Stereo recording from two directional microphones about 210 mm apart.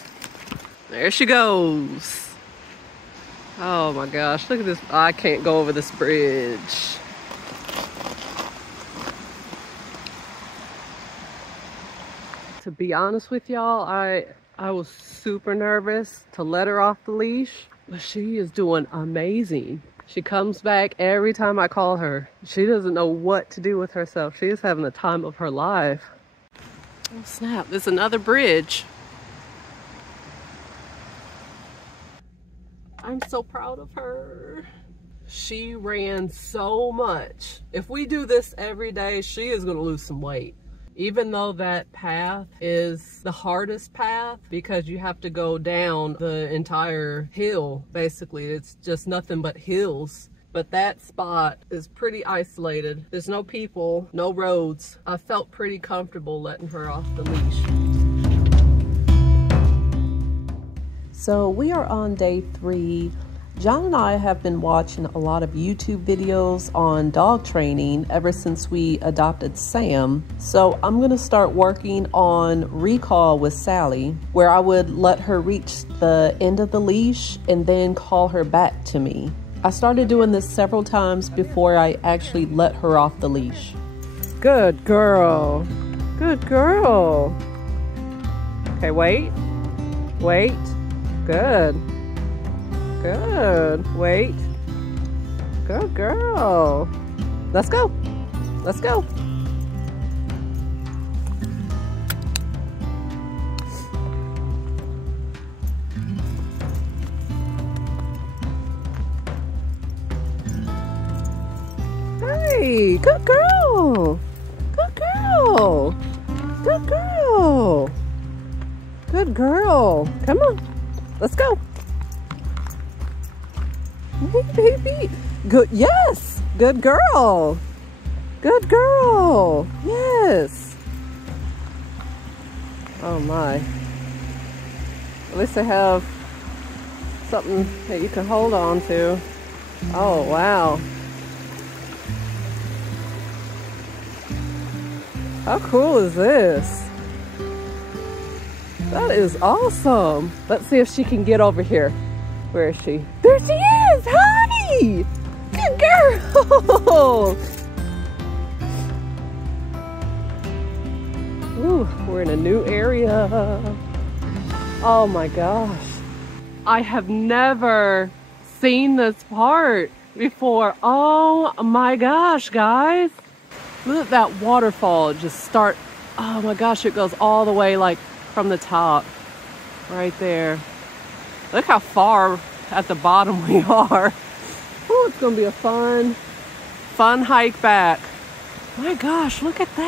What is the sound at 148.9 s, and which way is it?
Speech, 10° left (ahead or behind).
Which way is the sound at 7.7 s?
25° right (ahead or behind).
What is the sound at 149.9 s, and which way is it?
Speech, centre (ahead or behind).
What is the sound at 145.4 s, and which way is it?
Speech, 10° left (ahead or behind).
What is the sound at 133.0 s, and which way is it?
Speech, 10° left (ahead or behind).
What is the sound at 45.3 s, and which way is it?
Speech, 15° left (ahead or behind).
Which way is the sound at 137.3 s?
10° left (ahead or behind).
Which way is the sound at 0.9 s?
10° right (ahead or behind).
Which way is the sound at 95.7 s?
15° left (ahead or behind).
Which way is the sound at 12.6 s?
15° left (ahead or behind).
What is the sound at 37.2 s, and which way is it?
Speech, 15° left (ahead or behind).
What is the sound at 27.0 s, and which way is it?
Speech, centre (ahead or behind).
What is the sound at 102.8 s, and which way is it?
Music, centre (ahead or behind).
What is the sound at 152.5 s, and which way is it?
Speech, 10° right (ahead or behind).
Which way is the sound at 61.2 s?
15° left (ahead or behind).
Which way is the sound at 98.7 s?
15° left (ahead or behind).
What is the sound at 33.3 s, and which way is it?
Speech, 20° left (ahead or behind).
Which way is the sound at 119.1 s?
15° left (ahead or behind).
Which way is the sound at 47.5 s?
15° left (ahead or behind).